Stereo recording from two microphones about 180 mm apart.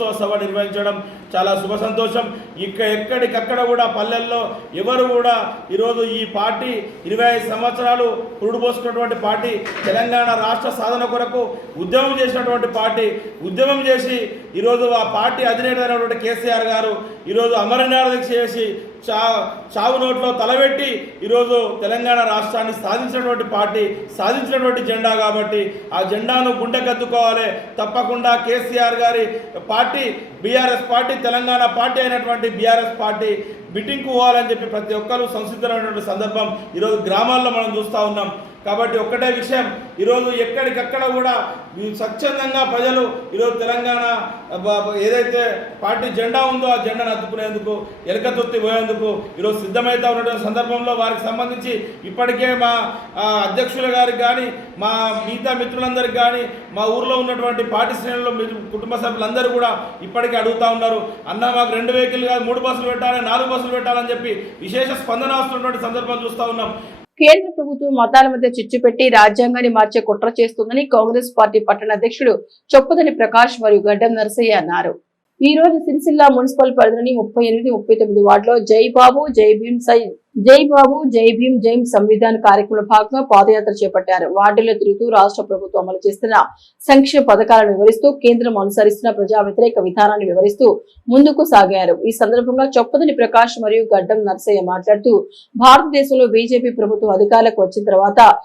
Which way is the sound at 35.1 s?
15° right (ahead or behind).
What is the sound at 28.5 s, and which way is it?
A man's voice, 45° right (ahead or behind).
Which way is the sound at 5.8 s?
15° right (ahead or behind).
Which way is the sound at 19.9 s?
10° right (ahead or behind).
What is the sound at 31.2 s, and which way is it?
A man's voice, 15° right (ahead or behind).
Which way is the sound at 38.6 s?
15° right (ahead or behind).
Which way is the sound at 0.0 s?
10° right (ahead or behind).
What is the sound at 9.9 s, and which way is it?
A man's voice, 15° right (ahead or behind).